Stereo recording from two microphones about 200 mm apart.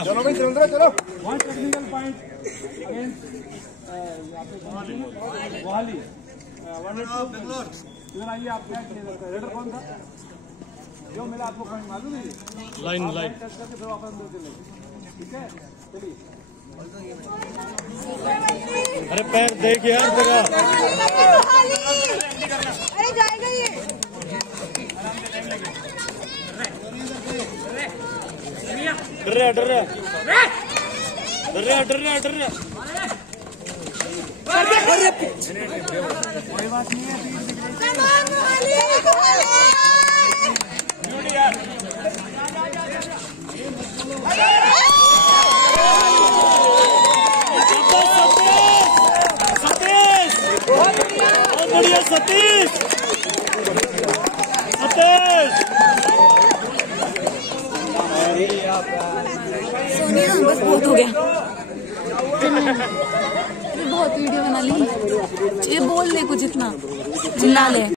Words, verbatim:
चलो भाई चलो चलो वन टेक्निकल पॉइंट अगेंस्ट वाली बेंगलोर इधर आइए। आप क्या रेडर कौन था जो मिला आपको पॉइंट मालूम है? लाइन लाइन टच करके फिर वापस अंदर चले। ठीक है चलिए। अरे पैर देख यार जगह। अरे जाएगा ये। डर रहा डर रहा डर रहा डर रहा डर रहा। कोई बात नहीं है। बढ़िया सतीश सतीश सोनी ना बस बहुत हो गया। बहुत वीडियो बना ली। ये बोल ले कुछ इतना चिल्ला ले।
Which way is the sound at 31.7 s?
40° left (ahead or behind).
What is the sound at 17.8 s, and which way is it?
Speech, 50° left (ahead or behind).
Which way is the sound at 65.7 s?
20° left (ahead or behind).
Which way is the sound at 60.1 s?
50° left (ahead or behind).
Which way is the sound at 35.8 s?
50° left (ahead or behind).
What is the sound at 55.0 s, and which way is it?
Run, 45° left (ahead or behind).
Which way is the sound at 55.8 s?
60° left (ahead or behind).